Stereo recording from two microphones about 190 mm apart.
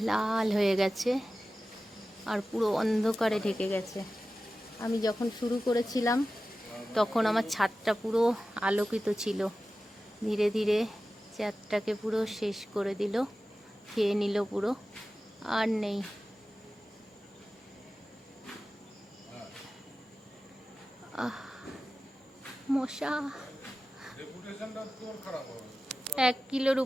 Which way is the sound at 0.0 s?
Centre (ahead or behind).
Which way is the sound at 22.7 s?
5° right (ahead or behind).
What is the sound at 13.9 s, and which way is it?
Speech, centre (ahead or behind).